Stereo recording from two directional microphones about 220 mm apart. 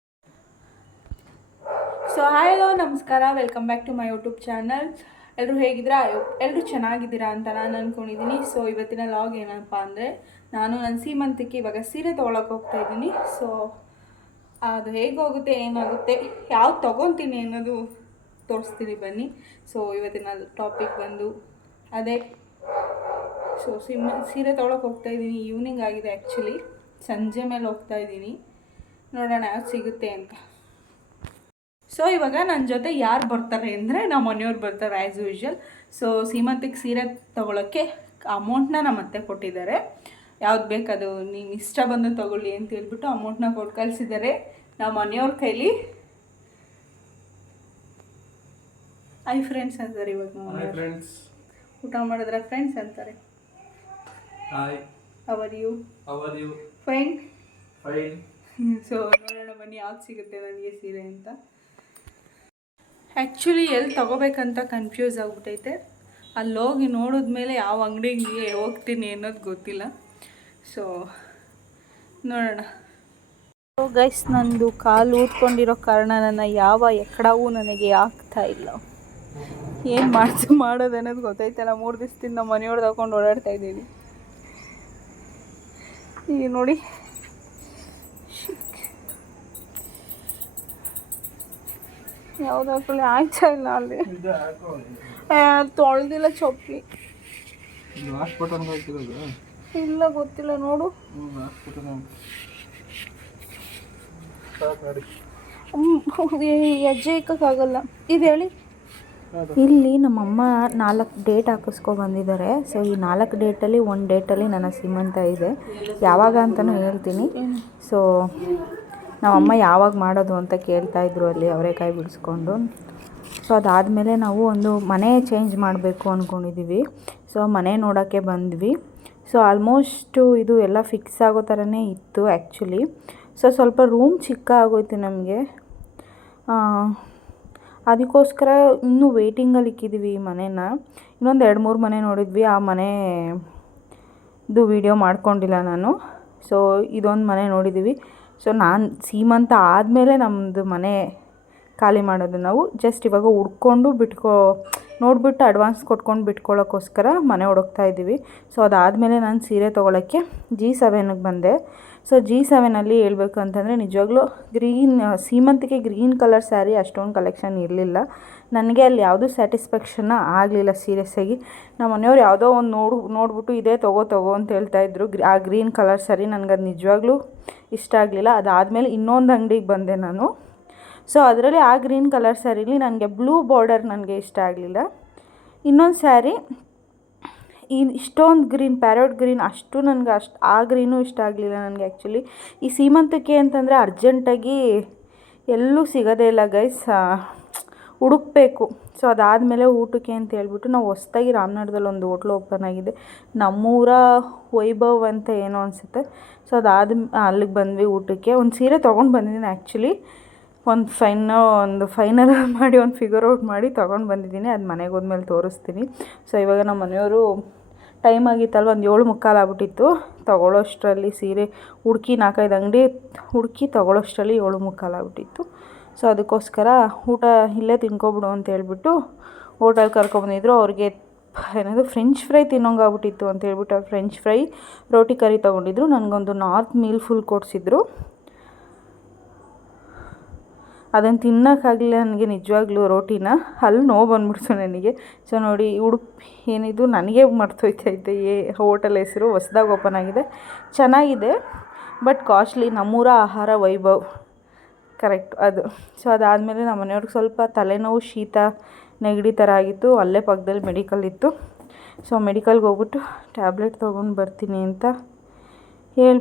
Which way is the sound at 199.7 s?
5° left (ahead or behind).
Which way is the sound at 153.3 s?
20° left (ahead or behind).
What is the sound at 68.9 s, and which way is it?
A woman's voice, 5° left (ahead or behind).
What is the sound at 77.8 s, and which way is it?
A woman's voice, centre (ahead or behind).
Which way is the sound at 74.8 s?
Centre (ahead or behind).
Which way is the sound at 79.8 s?
Centre (ahead or behind).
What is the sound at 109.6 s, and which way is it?
Speech, 10° left (ahead or behind).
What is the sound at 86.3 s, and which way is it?
Speech, 10° left (ahead or behind).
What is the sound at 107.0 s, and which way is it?
A woman's voice, 5° left (ahead or behind).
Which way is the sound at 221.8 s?
5° left (ahead or behind).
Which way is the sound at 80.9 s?
20° left (ahead or behind).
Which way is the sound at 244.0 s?
5° left (ahead or behind).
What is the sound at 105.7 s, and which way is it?
Speech, 5° right (ahead or behind).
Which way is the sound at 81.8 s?
10° left (ahead or behind).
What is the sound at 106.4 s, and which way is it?
Speech, 20° left (ahead or behind).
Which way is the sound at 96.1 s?
Centre (ahead or behind).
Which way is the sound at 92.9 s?
10° left (ahead or behind).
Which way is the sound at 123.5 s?
10° left (ahead or behind).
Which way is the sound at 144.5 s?
5° left (ahead or behind).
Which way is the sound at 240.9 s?
5° left (ahead or behind).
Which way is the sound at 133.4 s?
5° left (ahead or behind).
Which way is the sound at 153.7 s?
5° left (ahead or behind).